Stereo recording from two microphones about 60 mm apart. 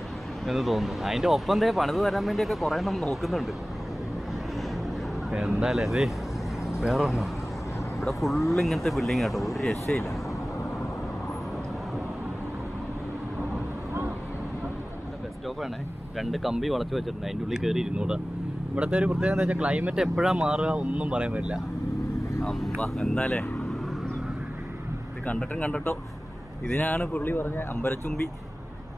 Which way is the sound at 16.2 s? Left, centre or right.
Centre.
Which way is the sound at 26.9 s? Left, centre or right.
Left.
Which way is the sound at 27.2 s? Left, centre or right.
Left.